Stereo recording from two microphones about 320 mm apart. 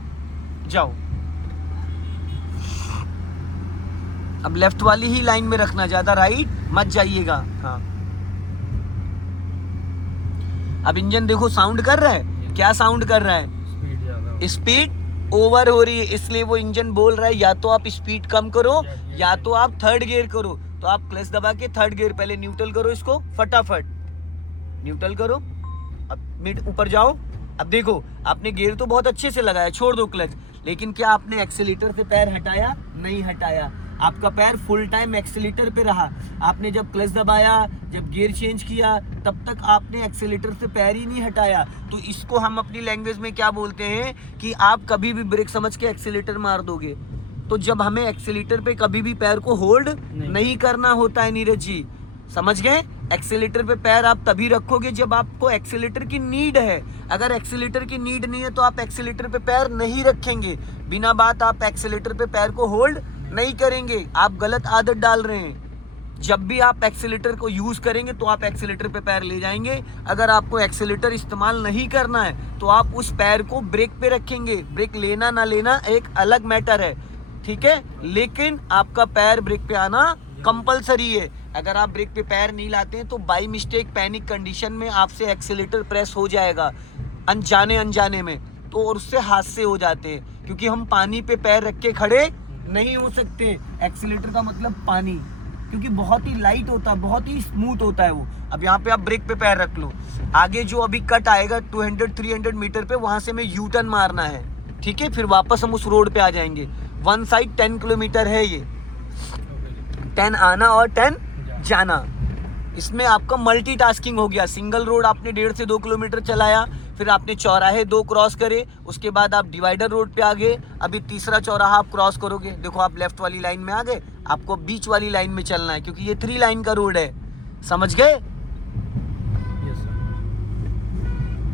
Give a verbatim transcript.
जाओ। अब लेफ्ट वाली ही लाइन में रखना, ज्यादा राइट मत जाइएगा। हाँ अब इंजन देखो साउंड कर रहा है, क्या साउंड कर रहा है? स्पीड ओवर हो रही है, इसलिए वो इंजन बोल रहा है या तो आप स्पीड कम करो या तो आप थर्ड गियर करो। तो आप क्लच दबा के थर्ड गियर, पहले न्यूट्रल करो इसको फटाफट, न्यूट्रल करो, अब मिड ऊपर जाओ। अब देखो आपने गियर तो बहुत अच्छे से लगाया, छोड़ दो क्लच, लेकिन क्या आपने एक्सीलेटर से पैर हटाया? नहीं हटाया। आपका पैर फुल टाइम एक्सीलेटर पे रहा। आपने जब क्लच दबाया, जब गियर चेंज किया, तब तक आपने एक्सीलेटर से पैर ही नहीं हटाया। तो इसको हम अपनी लैंग्वेज में क्या बोलते हैं कि आप कभी भी ब्रेक समझ के एक्सीलेटर मार दोगे। तो जब हमें एक्सीलेटर पे कभी भी पैर को होल्ड नहीं, नहीं करना होता है नीरज जी, समझ गए? एक्सीलेटर पे पैर आप तभी रखोगे जब आपको एक्सीलेटर की नीड है। अगर एक्सीलेटर की नीड नहीं है तो आप एक्सीलेटर पे पैर नहीं रखेंगे। बिना बात आप एक्सीलेटर पे पैर को होल्ड नहीं करेंगे, आप गलत आदत डाल रहे हैं। जब भी आप एक्सीलेटर को यूज करेंगे तो आप एक्सीलेटर पे पैर ले जाएंगे। अगर आपको एक्सीलेटर इस्तेमाल नहीं करना है तो आप उस पैर को ब्रेक पे रखेंगे। ब्रेक लेना ना लेना एक अलग मैटर है, ठीक है, लेकिन आपका पैर ब्रेक पे आना कंपलसरी है। अगर आप ब्रेक पे पैर नहीं लाते हैं तो बाई मिस्टेक पैनिक कंडीशन में आपसे एक्सीलेटर प्रेस हो जाएगा अनजाने अनजाने में, तो और उससे हादसे हो जाते हैं, क्योंकि हम पानी पे पैर रख के खड़े नहीं हो सकते। एक्सीलेटर का मतलब पानी, क्योंकि बहुत ही लाइट होता है, बहुत ही स्मूथ होता है वो। अब यहाँ पे आप ब्रेक पे पैर रख लो, आगे जो अभी कट आएगा दो सौ तीन सौ मीटर पे, वहां से हमें यू टर्न मारना है, ठीक है, फिर वापस हम उस रोड पे आ जाएंगे। वन साइड टेन किलोमीटर है ये, टेन आना और टेन जाना। इसमें आपका मल्टीटास्किंग हो गया। सिंगल रोड आपने डेढ़ से दो किलोमीटर चलाया, फिर आपने चौराहे दो क्रॉस करे, उसके बाद आप डिवाइडर रोड पे आ गए, अभी तीसरा चौराहा आप क्रॉस करोगे। देखो आप लेफ्ट वाली लाइन में आ गए, आपको बीच वाली लाइन में चलना है, क्योंकि ये थ्री लाइन का रोड है। समझ गए?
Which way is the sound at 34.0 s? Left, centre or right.
Right.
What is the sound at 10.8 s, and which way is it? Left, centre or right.
A man's voice, centre.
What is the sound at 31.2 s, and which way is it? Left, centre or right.
Speech, centre.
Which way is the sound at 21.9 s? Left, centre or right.
Left.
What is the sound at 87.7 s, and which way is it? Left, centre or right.
Speech, centre.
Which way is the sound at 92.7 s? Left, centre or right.
Right.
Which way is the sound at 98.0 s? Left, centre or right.
Centre.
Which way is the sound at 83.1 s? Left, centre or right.
Centre.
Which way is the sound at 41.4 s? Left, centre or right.
Right.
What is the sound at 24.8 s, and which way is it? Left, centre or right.
Speech, left.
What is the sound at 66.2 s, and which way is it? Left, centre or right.
Speech, centre.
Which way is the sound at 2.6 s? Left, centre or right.
Left.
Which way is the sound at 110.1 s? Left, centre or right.
Centre.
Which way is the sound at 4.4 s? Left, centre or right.
Centre.